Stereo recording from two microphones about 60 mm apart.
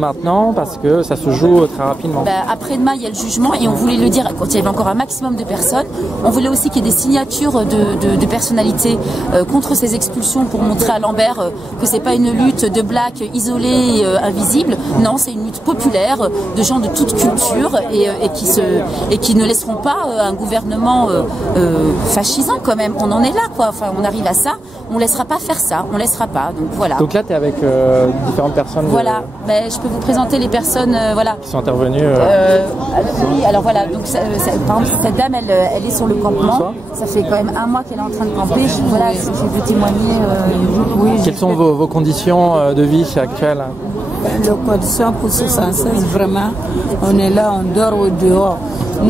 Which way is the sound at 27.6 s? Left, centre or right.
Centre.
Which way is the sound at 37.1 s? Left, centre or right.
Right.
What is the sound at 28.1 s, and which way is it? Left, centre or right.
Speech, left.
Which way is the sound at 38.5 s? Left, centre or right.
Right.